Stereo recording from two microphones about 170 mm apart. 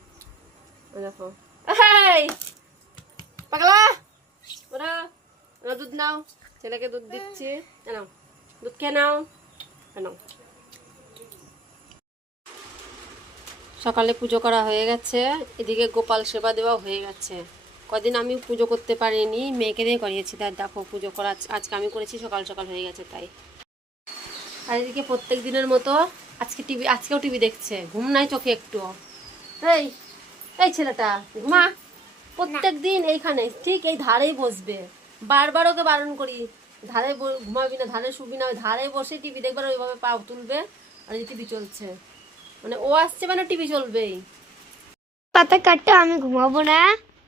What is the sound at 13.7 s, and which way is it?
Speech, 5° right (ahead or behind).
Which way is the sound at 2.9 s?
25° left (ahead or behind).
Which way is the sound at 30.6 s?
Centre (ahead or behind).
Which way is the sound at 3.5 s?
20° right (ahead or behind).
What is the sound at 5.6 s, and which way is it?
Speech, 20° right (ahead or behind).